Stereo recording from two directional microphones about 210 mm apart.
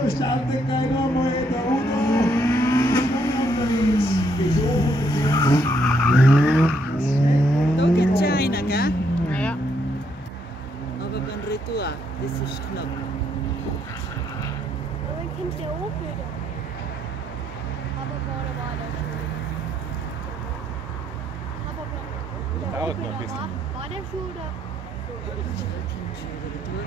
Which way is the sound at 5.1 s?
15° left (ahead or behind).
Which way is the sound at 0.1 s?
20° left (ahead or behind).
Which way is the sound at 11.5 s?
50° left (ahead or behind).